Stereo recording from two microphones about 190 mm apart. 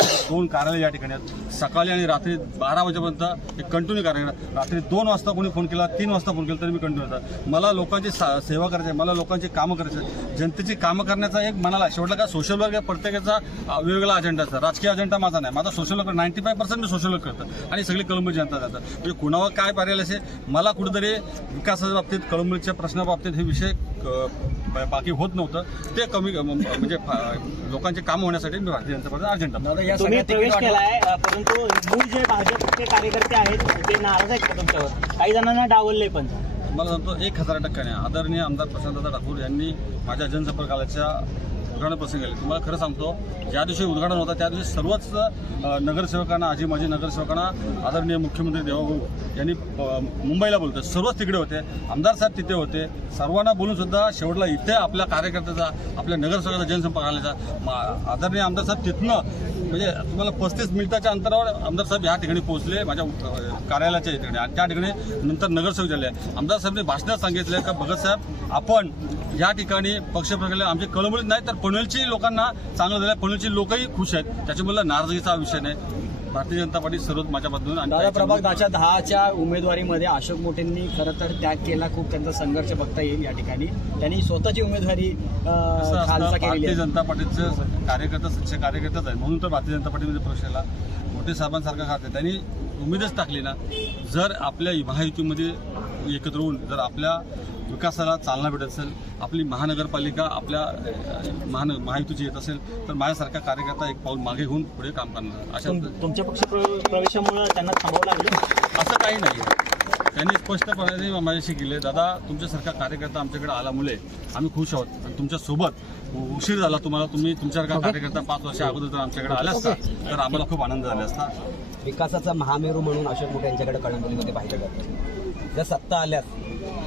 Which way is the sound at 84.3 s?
40° left (ahead or behind).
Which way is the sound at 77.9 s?
40° left (ahead or behind).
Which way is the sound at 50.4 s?
Centre (ahead or behind).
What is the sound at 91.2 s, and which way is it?
A man's voice, centre (ahead or behind).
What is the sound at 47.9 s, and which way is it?
Speech, 5° left (ahead or behind).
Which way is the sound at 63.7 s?
Centre (ahead or behind).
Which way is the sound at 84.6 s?
45° left (ahead or behind).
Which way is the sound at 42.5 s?
Centre (ahead or behind).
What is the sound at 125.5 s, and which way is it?
Speech, 25° left (ahead or behind).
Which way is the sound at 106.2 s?
40° right (ahead or behind).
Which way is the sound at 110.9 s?
5° right (ahead or behind).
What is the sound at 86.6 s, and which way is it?
A man's voice, centre (ahead or behind).